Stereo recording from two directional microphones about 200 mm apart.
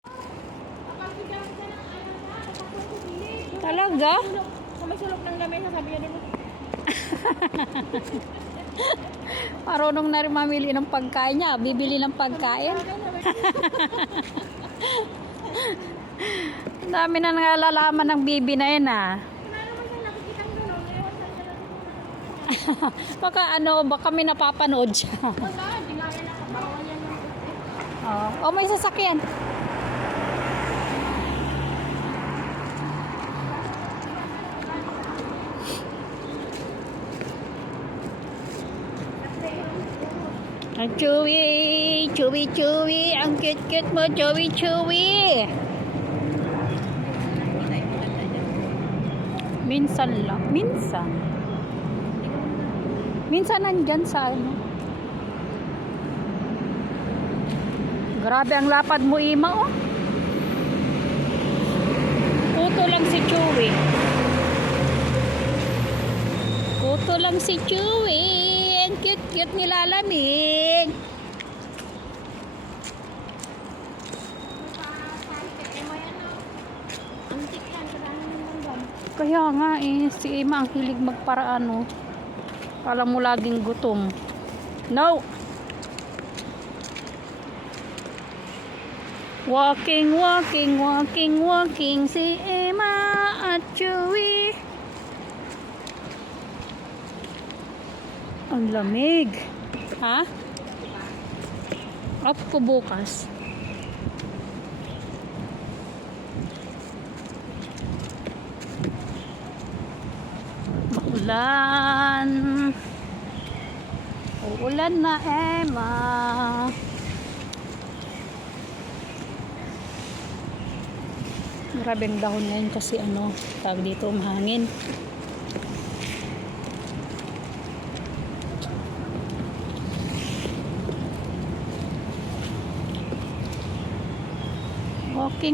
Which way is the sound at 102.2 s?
50° right (ahead or behind).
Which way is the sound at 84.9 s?
10° right (ahead or behind).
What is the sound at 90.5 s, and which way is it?
Speech, 15° left (ahead or behind).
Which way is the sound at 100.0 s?
25° left (ahead or behind).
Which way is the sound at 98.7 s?
10° left (ahead or behind).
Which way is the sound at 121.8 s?
10° left (ahead or behind).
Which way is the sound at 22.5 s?
25° left (ahead or behind).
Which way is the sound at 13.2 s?
35° left (ahead or behind).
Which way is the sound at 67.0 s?
25° left (ahead or behind).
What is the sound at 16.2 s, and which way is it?
Speech, centre (ahead or behind).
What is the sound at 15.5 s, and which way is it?
A woman's voice, 20° left (ahead or behind).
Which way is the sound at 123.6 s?
30° left (ahead or behind).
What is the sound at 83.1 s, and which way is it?
Speech, 5° right (ahead or behind).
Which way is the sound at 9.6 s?
15° left (ahead or behind).